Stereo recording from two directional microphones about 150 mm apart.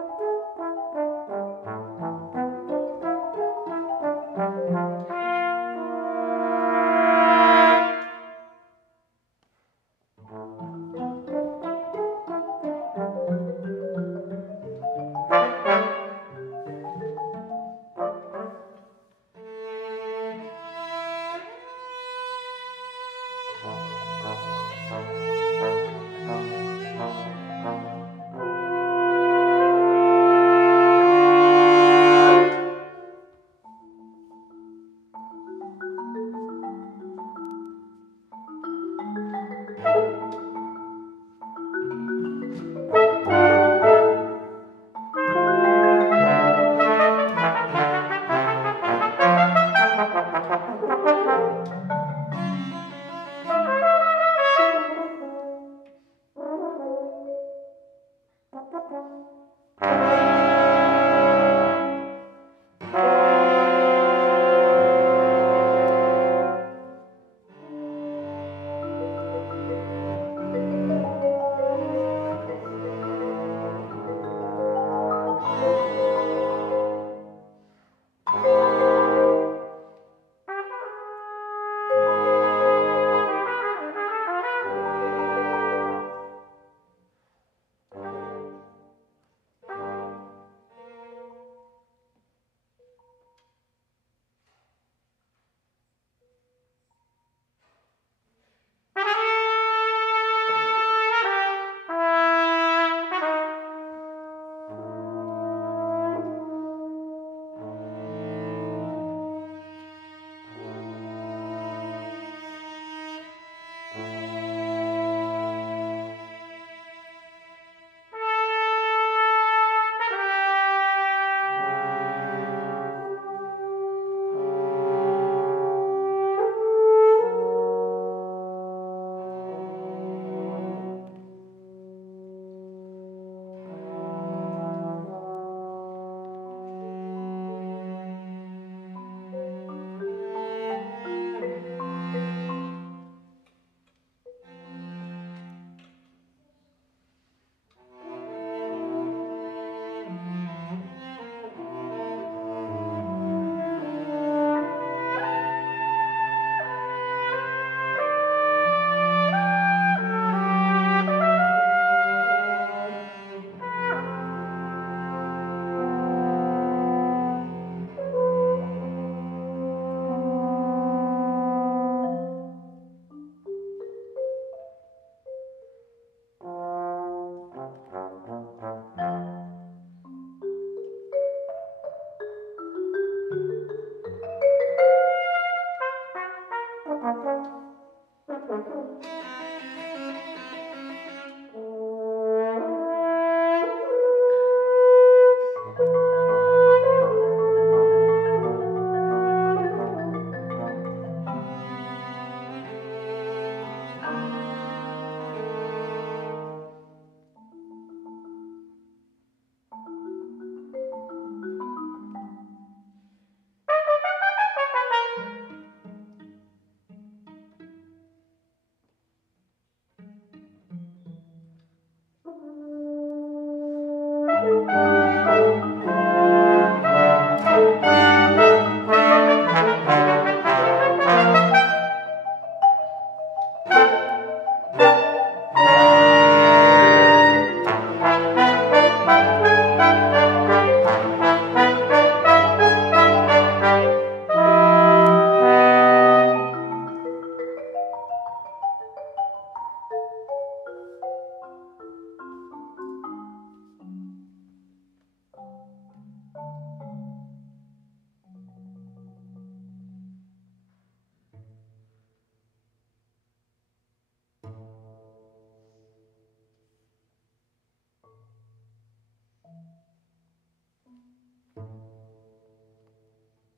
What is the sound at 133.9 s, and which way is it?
Brass instrument, 20° right (ahead or behind).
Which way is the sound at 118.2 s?
10° left (ahead or behind).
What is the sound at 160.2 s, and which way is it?
Trumpet, 5° left (ahead or behind).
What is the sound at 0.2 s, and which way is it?
Brass instrument, 15° right (ahead or behind).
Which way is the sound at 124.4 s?
25° right (ahead or behind).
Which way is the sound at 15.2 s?
15° right (ahead or behind).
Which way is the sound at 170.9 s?
15° right (ahead or behind).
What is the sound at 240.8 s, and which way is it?
Brass instrument, 15° right (ahead or behind).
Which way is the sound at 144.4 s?
25° right (ahead or behind).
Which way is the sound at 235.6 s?
15° right (ahead or behind).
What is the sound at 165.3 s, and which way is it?
Music, 20° right (ahead or behind).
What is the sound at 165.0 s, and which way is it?
Music, 15° left (ahead or behind).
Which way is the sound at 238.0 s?
15° right (ahead or behind).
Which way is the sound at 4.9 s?
10° left (ahead or behind).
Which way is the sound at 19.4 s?
25° right (ahead or behind).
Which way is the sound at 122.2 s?
25° right (ahead or behind).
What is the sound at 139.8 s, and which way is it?
Clarinet, 20° right (ahead or behind).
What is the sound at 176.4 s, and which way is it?
Brass instrument, 15° right (ahead or behind).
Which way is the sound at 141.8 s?
25° right (ahead or behind).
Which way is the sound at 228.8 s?
15° right (ahead or behind).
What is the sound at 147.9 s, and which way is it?
Music, 25° right (ahead or behind).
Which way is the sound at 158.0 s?
10° left (ahead or behind).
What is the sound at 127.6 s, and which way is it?
Music, 20° right (ahead or behind).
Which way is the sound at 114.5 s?
25° right (ahead or behind).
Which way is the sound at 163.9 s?
5° left (ahead or behind).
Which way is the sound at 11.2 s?
20° right (ahead or behind).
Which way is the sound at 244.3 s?
20° right (ahead or behind).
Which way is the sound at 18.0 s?
15° right (ahead or behind).